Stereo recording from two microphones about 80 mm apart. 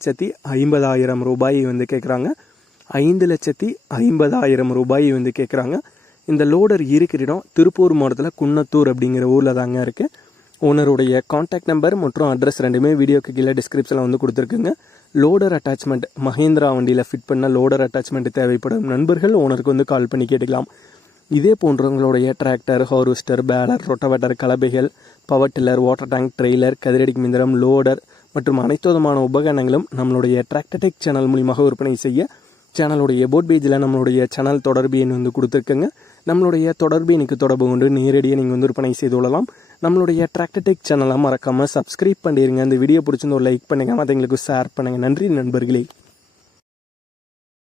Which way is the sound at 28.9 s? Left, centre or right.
Left.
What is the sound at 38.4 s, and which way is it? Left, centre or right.
Speech, left.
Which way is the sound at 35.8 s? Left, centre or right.
Left.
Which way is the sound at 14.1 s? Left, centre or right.
Left.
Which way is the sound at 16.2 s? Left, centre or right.
Left.